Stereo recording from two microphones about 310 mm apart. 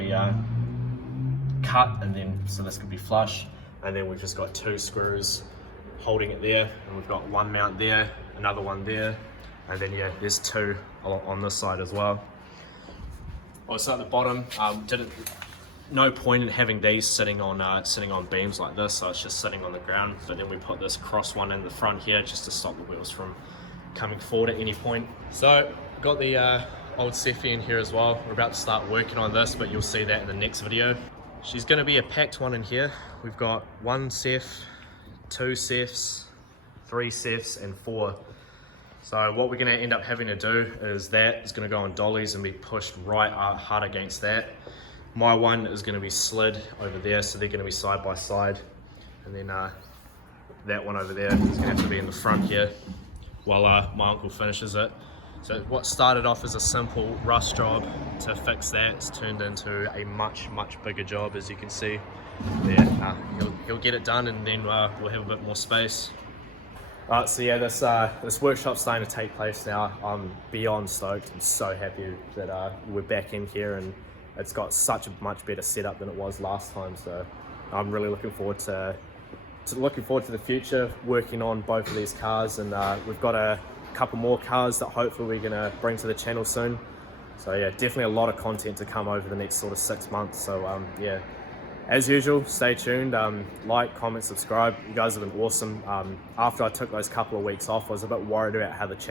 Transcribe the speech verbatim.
uh, cut, and then so this could be flush, and then we've just got two screws holding it there, and we've got one mount there, another one there, and then yeah, there's two on this side as well. Also at the bottom, um, didn't no point in having these sitting on uh, sitting on beams like this, so it's just sitting on the ground. But then we put this cross one in the front here just to stop the wheels from coming forward at any point. So got the uh, old Cephii in here as well. We're about to start working on this, but you'll see that in the next video. She's going to be a packed one in here. We've got one Ceph, two Cephs, three Cephs, and four. So what we're going to end up having to do is that is going to go on dollies and be pushed right hard against that. My one is going to be slid over there, so they're going to be side by side, and then uh, that one over there is going to have to be in the front here while uh, my uncle finishes it. So what started off as a simple rust job to fix that, it's turned into a much much bigger job, as you can see there. Uh, he'll, he'll get it done, and then uh, we'll have a bit more space. Alright, so yeah, this uh, this workshop's starting to take place now. I'm beyond stoked. I'm so happy that uh, we're back in here, and it's got such a much better setup than it was last time. So I'm really looking forward to, to looking forward to the future, working on both of these cars, and uh, we've got a couple more cars that hopefully we're gonna bring to the channel soon. So yeah, definitely a lot of content to come over the next sort of six months. So um, yeah, as usual, stay tuned. Um, like, comment, subscribe. You guys have been awesome. Um, after I took those couple of weeks off, I was a bit worried about how the channel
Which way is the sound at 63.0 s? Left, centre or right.
Centre.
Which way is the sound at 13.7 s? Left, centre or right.
Centre.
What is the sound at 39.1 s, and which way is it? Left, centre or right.
Speech, centre.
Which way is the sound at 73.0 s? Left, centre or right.
Centre.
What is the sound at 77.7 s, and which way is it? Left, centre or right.
Speech, centre.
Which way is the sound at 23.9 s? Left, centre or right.
Centre.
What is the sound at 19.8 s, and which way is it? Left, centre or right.
Speech, centre.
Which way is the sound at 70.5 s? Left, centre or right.
Centre.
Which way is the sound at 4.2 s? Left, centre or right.
Centre.